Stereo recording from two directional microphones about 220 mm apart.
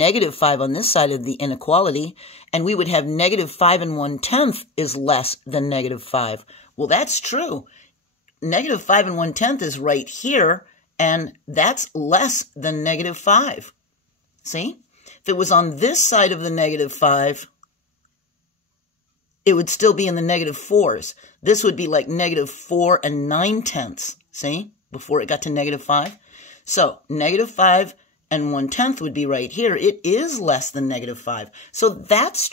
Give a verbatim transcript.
negative five on this side of the inequality, and we would have negative five and one-tenth is less than negative five. Well, that's true. Negative five and one-tenth is right here, and that's less than negative five. See? If it was on this side of the negative five, it would still be in the negative fours. This would be like negative four and nine-tenths, see, before it got to negative five. So negative five and one-tenth would be right here. It is less than negative five. So that's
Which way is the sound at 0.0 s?
25° left (ahead or behind).